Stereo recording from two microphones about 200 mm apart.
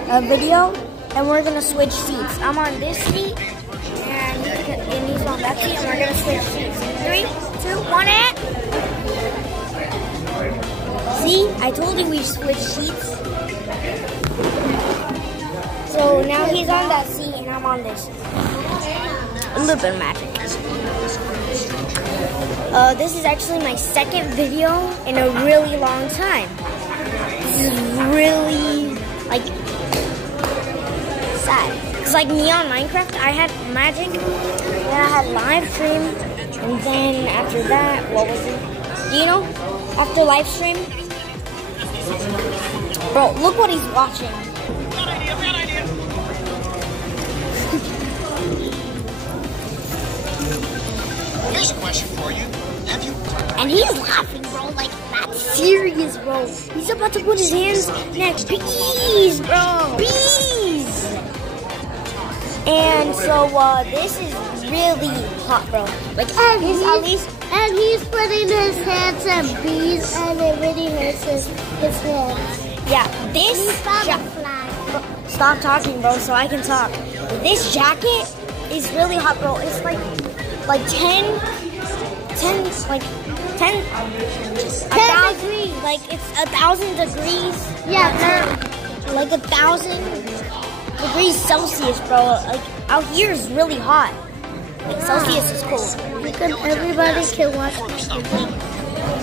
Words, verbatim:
a video, and we're gonna switch seats. I'm on this seat, and, he can, and he's on that seat, and we're gonna switch seats. Three, two, one, and... See, I told you we switched seats. So now he's on that seat, and I'm on this. A little bit of magic. Uh, this is actually my second video in a really long time. This is really, like, sad. Because, like, me on Minecraft, I had magic, then I had live stream, and then after that, what was it? Do you know? After live stream? Bro, look what he's watching. Bad idea, bad idea. Here's a question for you. Have you... And he's laughing, bro. Like, that's serious, bro. He's about to put his hands next. Bees, bro. Bees. And so, uh, this is really hot, bro. Like, and he's, at least... And he's putting his hands in bees, and it really hurts his, his hands. Yeah, this... Ja Stop talking, bro, so I can talk. This jacket is really hot, bro. It's like... Like ten, ten, like ten, ten thousand, degrees. Like it's a thousand degrees. Yeah, like a thousand degrees Celsius, bro. Like out here is really hot. Like Celsius is cold. Everybody can watch.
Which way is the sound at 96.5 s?
Centre (ahead or behind).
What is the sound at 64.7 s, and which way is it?
Speech, 15° left (ahead or behind).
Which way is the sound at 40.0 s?
25° left (ahead or behind).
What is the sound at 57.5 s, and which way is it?
Speech, centre (ahead or behind).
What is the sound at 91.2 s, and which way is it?
Speech, 15° left (ahead or behind).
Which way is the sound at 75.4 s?
10° left (ahead or behind).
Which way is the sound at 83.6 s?
10° left (ahead or behind).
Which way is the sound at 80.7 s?
20° left (ahead or behind).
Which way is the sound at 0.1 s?
15° left (ahead or behind).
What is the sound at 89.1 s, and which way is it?
Speech, 20° left (ahead or behind).